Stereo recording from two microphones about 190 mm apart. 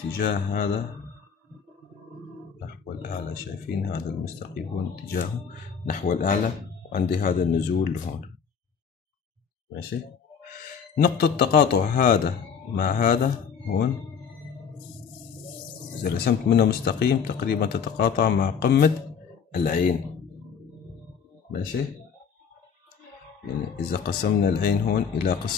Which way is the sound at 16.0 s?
55° left (ahead or behind).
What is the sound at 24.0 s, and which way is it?
Speech, 50° left (ahead or behind).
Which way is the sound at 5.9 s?
40° left (ahead or behind).